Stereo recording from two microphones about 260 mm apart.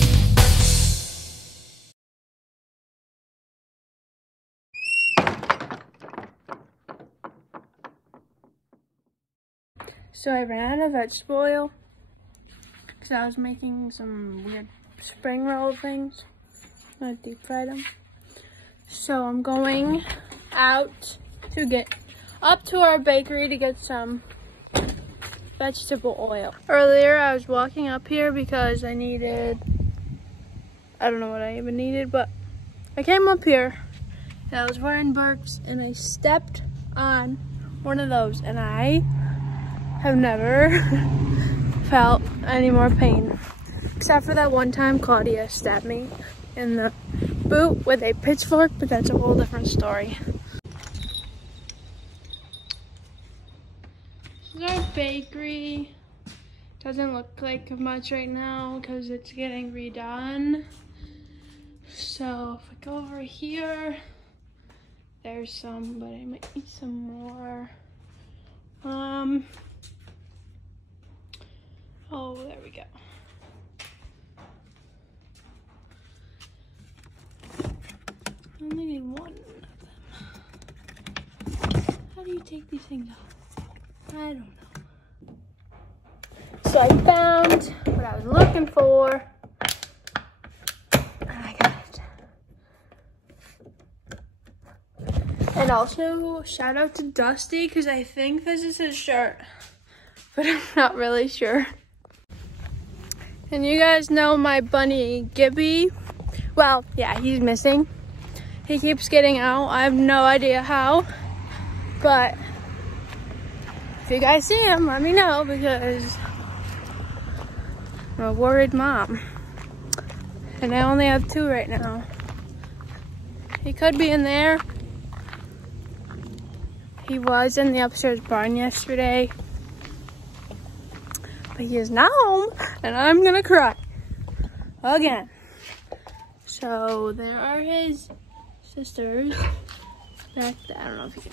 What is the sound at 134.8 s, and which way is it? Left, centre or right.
Speech, centre.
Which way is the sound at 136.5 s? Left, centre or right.
Centre.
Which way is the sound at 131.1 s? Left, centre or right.
Centre.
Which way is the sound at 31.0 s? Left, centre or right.
Centre.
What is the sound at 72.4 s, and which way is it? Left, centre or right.
Speech, centre.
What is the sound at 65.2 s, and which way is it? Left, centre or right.
Child singing, centre.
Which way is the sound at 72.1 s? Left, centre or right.
Centre.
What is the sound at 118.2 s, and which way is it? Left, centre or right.
Speech, centre.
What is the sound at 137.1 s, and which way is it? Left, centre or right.
Speech, centre.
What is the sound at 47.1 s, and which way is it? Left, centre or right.
Speech, centre.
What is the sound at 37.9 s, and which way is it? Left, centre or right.
Speech, centre.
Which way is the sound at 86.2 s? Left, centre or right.
Centre.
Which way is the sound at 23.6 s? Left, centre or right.
Centre.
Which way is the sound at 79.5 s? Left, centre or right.
Centre.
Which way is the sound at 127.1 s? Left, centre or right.
Centre.